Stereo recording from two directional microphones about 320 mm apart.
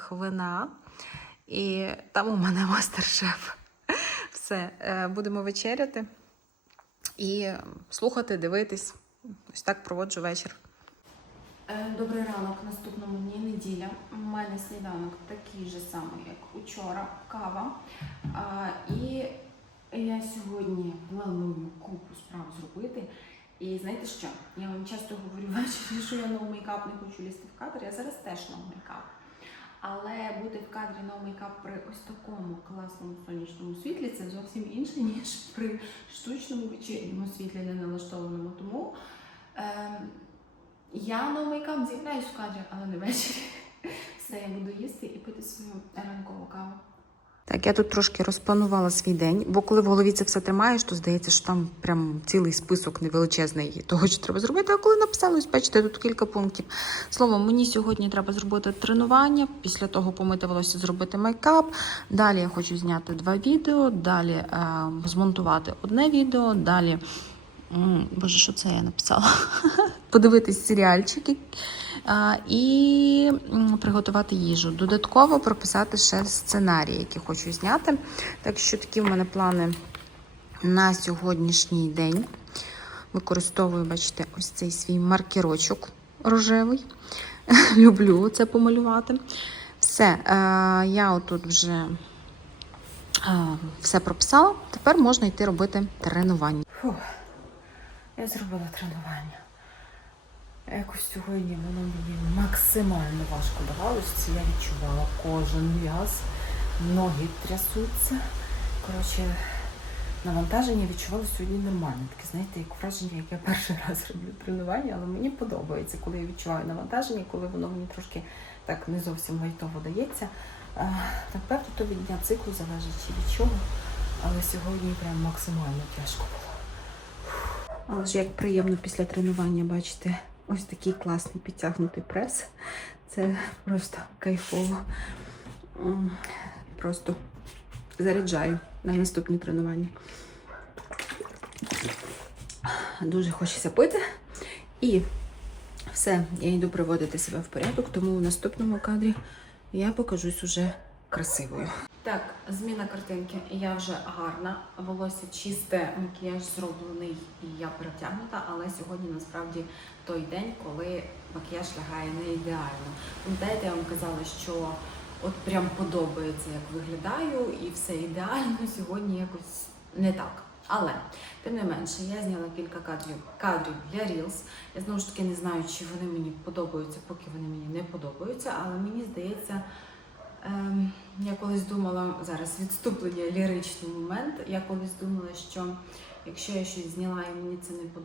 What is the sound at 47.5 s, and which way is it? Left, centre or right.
A woman's voice, centre.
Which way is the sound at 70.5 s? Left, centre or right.
Centre.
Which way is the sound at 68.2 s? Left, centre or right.
Right.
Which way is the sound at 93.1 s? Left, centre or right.
Centre.